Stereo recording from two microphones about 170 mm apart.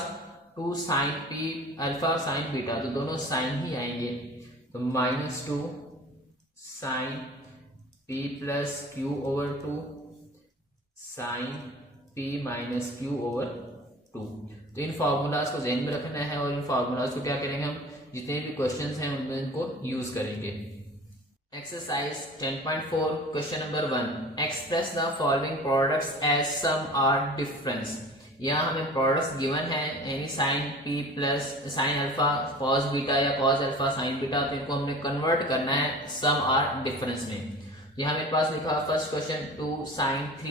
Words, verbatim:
To sign P alpha और sign beta, तो दोनों साइन ही आएंगे, तो minus two sign P plus Q over to sign P minus Q over to. तो इन formulas को ध्यान में रखना है और इन फार्मूलाज को क्या करेंगे हम, जितने भी क्वेश्चंस हैं उनमें इनको यूज करेंगे। Exercise ten point four question number one, express the following products as some are difference. यहाँ हमें प्रोडक्ट्स गिवन है, यानी sign P plus sine alpha cos beta या कॉस अल्फा साइन बीटा, तो इनको हमने कन्वर्ट करना है सम आर डिफरेंस में। यहाँ मेरे पास लिखा first question to sine three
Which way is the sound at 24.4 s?
25° left (ahead or behind).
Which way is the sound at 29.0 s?
25° left (ahead or behind).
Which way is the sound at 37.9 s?
25° left (ahead or behind).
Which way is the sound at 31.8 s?
25° left (ahead or behind).